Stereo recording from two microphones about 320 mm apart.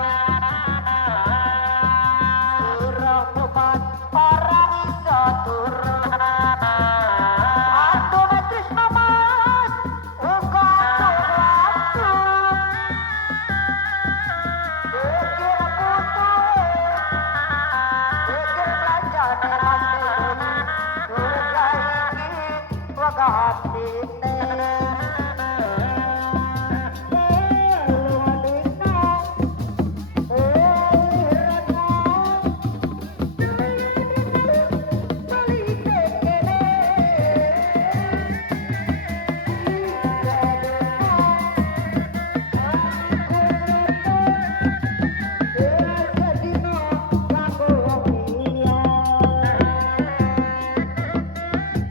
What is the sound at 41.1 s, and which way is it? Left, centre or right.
Music, left.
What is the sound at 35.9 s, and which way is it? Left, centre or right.
Music, left.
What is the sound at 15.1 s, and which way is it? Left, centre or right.
Music, centre.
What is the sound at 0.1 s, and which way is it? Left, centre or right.
Music, centre.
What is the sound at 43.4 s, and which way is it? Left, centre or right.
Music, left.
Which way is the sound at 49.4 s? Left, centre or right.
Left.